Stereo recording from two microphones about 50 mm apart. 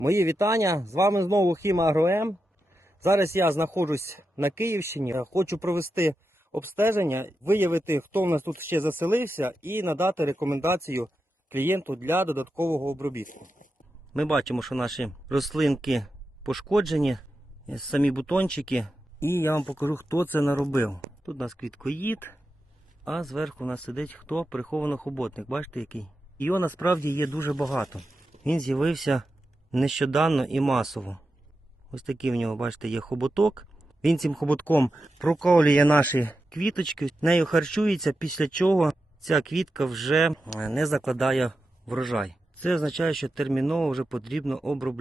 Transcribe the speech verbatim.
Мої вітання, з вами знову Хімагроем. Зараз я знаходжусь на Київщині. Хочу провести обстеження, виявити, хто в нас тут ще заселився, і надати рекомендацію клієнту для додаткового обробітку. Ми бачимо, що наші рослинки пошкоджені, самі бутончики. І я вам покажу, хто це наробив. Тут у нас квіткоїд, а зверху у нас сидить хто? Приховано-хоботник. Бачите який? Його насправді є дуже багато. Він з'явився нещодавно і масово. Ось такий в нього, бачите, є хоботок. Він цим хоботком проколює наші квіточки, нею харчується, після чого ця квітка вже не закладає врожай. Це означає, що терміново вже потрібно обробляти.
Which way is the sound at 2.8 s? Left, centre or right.
Right.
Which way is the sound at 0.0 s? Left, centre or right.
Right.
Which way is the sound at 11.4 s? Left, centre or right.
Right.